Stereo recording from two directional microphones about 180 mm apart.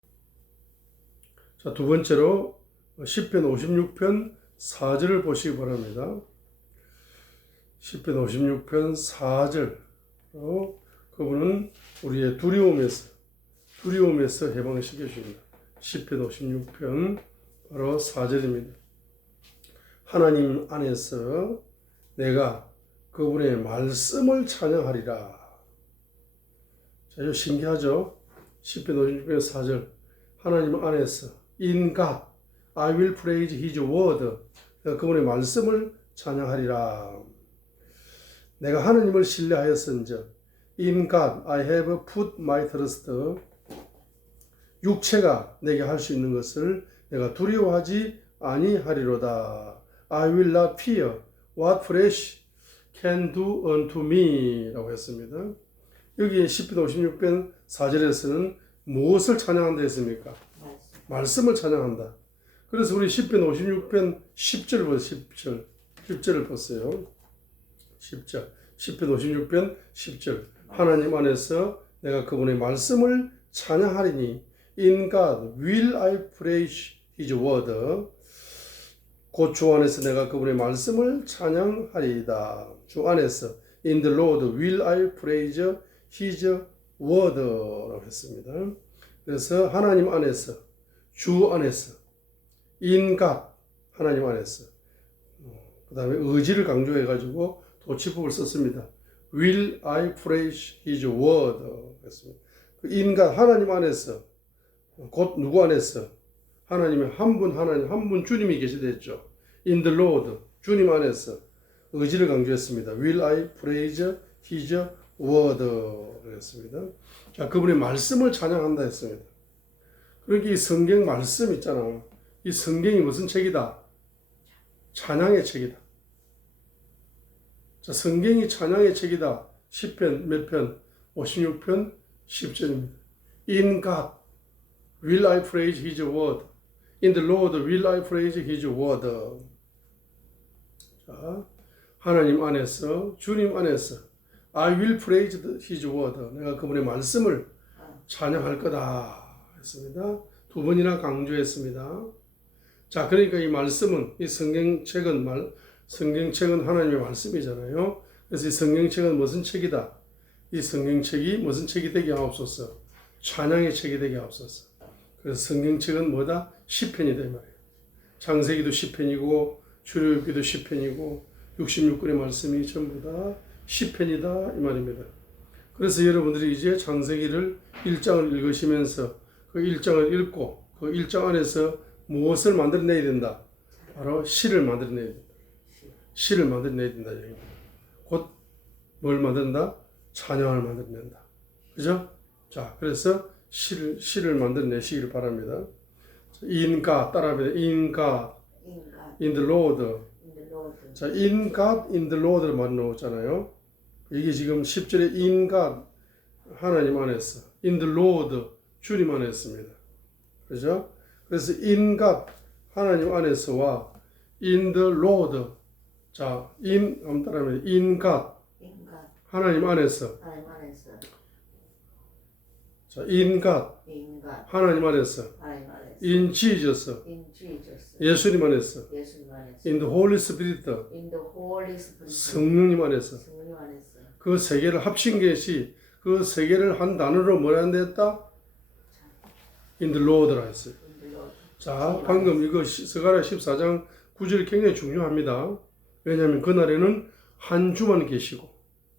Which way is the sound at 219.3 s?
10° left (ahead or behind).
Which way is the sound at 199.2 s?
10° left (ahead or behind).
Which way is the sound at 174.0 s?
10° left (ahead or behind).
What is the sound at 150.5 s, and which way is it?
Speech, 5° left (ahead or behind).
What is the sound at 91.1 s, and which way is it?
Speech, 10° left (ahead or behind).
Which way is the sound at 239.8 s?
10° left (ahead or behind).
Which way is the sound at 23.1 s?
10° left (ahead or behind).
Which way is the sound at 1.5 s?
10° left (ahead or behind).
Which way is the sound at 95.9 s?
15° left (ahead or behind).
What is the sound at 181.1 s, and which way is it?
Speech, 5° left (ahead or behind).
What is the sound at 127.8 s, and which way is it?
Speech, 10° left (ahead or behind).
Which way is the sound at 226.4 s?
10° left (ahead or behind).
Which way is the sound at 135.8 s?
10° left (ahead or behind).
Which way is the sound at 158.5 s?
10° left (ahead or behind).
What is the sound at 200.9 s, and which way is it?
Speech, 15° left (ahead or behind).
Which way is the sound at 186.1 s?
10° left (ahead or behind).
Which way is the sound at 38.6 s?
15° left (ahead or behind).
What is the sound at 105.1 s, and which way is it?
Speech, 15° left (ahead or behind).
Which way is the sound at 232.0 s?
10° left (ahead or behind).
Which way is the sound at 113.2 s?
15° left (ahead or behind).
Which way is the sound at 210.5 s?
15° left (ahead or behind).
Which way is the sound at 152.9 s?
5° left (ahead or behind).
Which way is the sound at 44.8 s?
15° left (ahead or behind).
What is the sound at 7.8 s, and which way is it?
Speech, 15° left (ahead or behind).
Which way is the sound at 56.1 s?
15° left (ahead or behind).